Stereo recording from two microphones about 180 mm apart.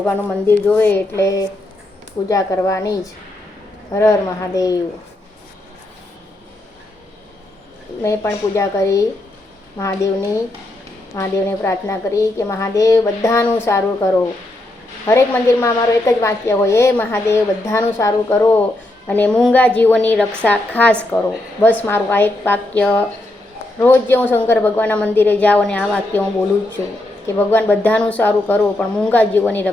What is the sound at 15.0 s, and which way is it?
A woman's voice, 15° left (ahead or behind).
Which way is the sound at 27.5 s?
10° left (ahead or behind).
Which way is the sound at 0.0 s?
10° left (ahead or behind).